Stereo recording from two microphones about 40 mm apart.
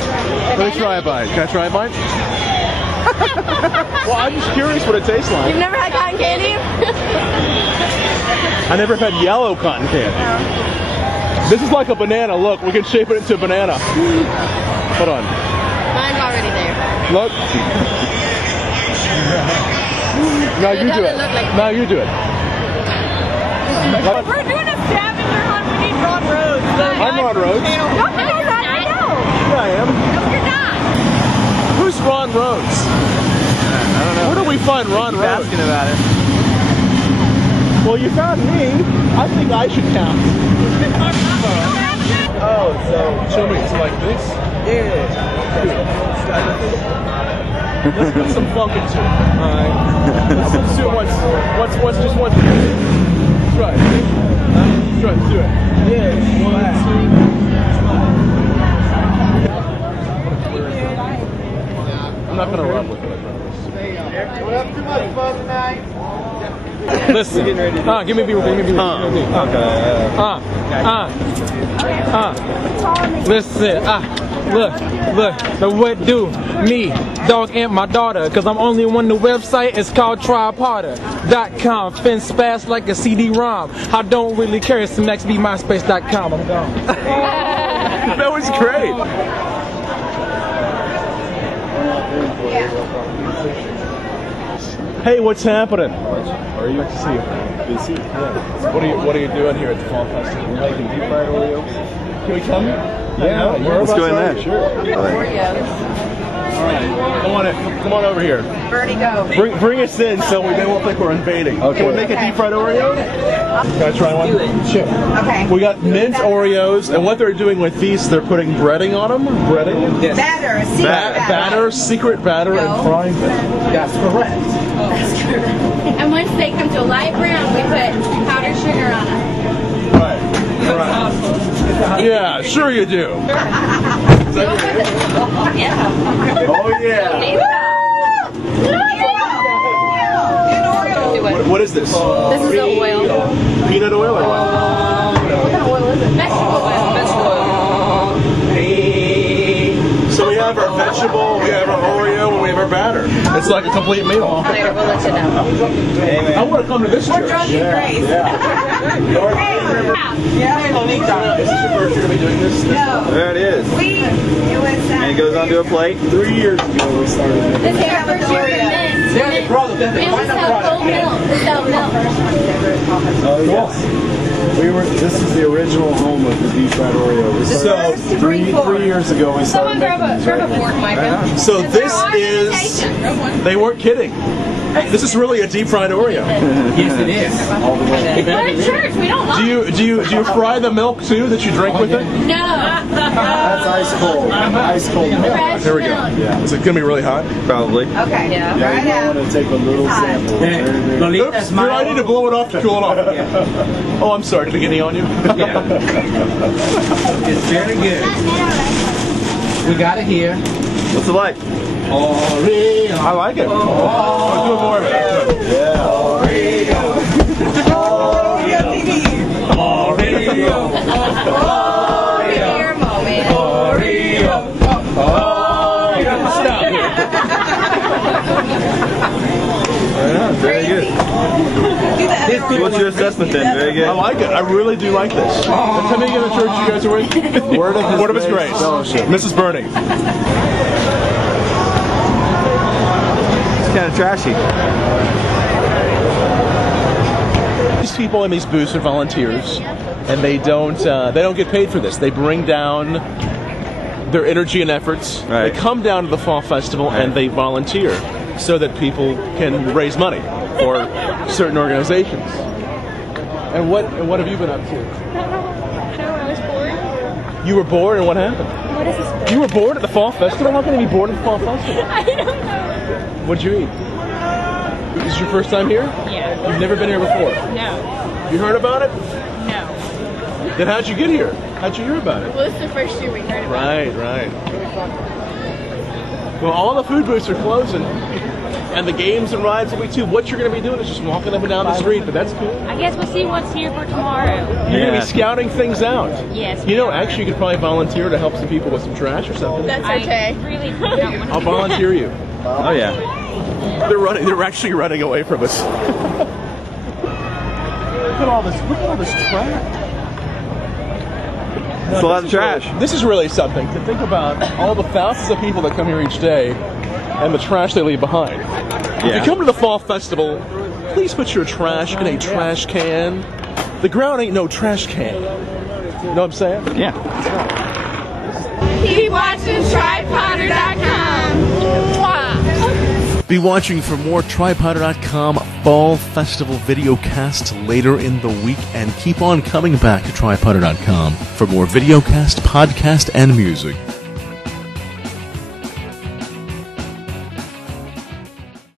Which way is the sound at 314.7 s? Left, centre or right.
Centre.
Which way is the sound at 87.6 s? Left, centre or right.
Left.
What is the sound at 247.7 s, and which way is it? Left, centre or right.
A man's voice, centre.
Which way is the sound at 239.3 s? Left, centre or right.
Centre.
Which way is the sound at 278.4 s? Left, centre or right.
Centre.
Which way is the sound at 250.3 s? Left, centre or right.
Centre.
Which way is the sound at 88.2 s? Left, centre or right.
Centre.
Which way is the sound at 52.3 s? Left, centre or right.
Left.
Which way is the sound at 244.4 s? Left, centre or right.
Left.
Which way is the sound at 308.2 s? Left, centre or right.
Centre.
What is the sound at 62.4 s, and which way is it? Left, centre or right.
Speech, centre.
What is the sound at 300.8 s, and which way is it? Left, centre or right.
Speech, centre.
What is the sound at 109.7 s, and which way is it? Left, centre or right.
A man's voice, left.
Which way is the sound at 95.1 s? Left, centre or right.
Centre.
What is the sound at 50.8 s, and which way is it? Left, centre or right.
Speech, centre.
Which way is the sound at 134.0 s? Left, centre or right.
Centre.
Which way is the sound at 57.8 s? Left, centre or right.
Centre.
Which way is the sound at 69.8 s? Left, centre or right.
Centre.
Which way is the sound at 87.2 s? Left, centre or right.
Left.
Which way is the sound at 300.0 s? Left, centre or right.
Centre.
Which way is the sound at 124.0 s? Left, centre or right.
Centre.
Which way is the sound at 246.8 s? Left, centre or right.
Centre.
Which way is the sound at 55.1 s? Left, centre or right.
Centre.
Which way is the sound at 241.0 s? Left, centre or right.
Centre.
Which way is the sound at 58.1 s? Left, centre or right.
Centre.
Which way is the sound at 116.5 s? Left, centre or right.
Centre.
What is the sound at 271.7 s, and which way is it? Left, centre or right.
Speech, centre.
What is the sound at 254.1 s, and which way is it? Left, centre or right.
A man's voice, centre.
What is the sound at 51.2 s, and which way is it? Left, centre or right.
Speech, left.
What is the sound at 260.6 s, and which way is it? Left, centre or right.
Speech, centre.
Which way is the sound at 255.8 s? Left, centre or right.
Centre.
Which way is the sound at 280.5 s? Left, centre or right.
Centre.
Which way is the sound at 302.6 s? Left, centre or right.
Centre.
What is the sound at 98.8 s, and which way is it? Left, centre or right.
Speech, centre.